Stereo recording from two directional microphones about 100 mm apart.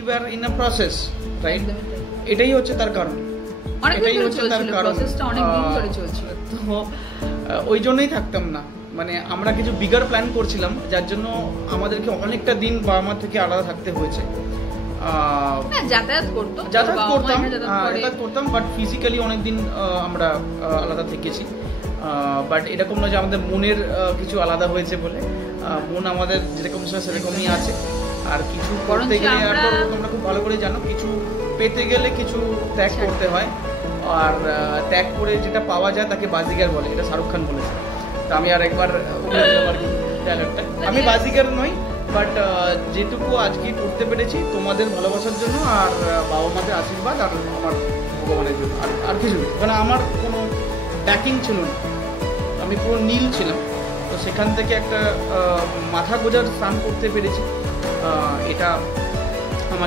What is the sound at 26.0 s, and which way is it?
Speech, 50° right (ahead or behind).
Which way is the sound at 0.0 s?
45° right (ahead or behind).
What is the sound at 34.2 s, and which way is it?
Speech, 40° right (ahead or behind).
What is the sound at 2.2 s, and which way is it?
Speech, 45° right (ahead or behind).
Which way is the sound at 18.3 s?
45° right (ahead or behind).